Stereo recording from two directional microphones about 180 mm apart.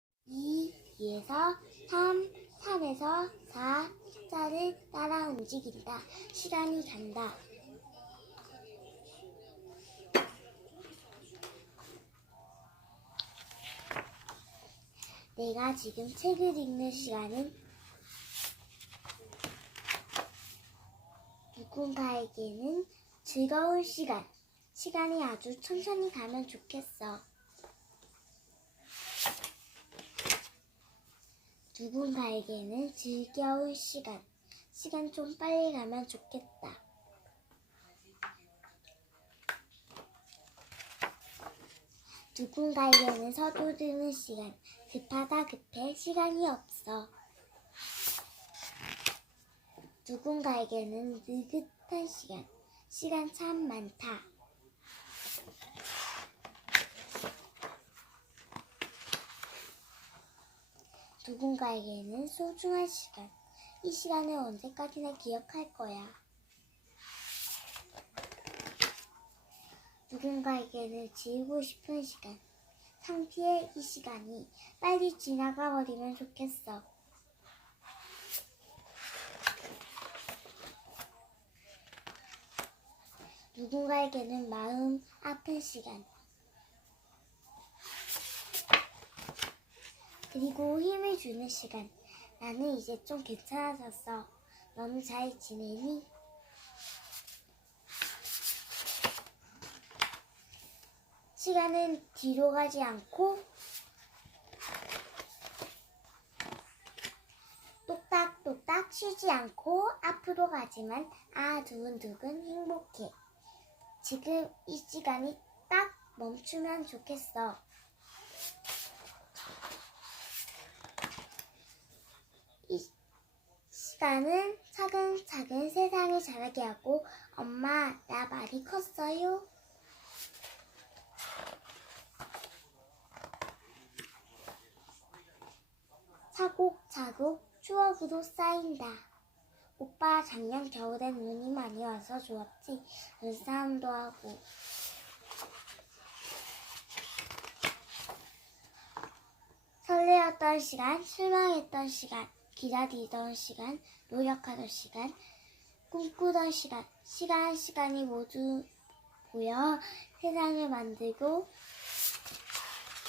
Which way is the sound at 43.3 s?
20° right (ahead or behind).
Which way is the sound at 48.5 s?
Centre (ahead or behind).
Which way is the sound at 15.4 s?
20° right (ahead or behind).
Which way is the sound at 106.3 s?
Centre (ahead or behind).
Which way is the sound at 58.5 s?
Centre (ahead or behind).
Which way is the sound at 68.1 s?
5° left (ahead or behind).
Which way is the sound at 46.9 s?
30° right (ahead or behind).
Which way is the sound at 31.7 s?
25° right (ahead or behind).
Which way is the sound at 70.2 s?
15° right (ahead or behind).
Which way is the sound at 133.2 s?
Centre (ahead or behind).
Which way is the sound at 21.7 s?
15° right (ahead or behind).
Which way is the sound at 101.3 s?
20° right (ahead or behind).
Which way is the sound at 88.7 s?
5° left (ahead or behind).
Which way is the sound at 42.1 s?
20° right (ahead or behind).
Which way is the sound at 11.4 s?
75° left (ahead or behind).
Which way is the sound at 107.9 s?
15° right (ahead or behind).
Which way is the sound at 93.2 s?
15° right (ahead or behind).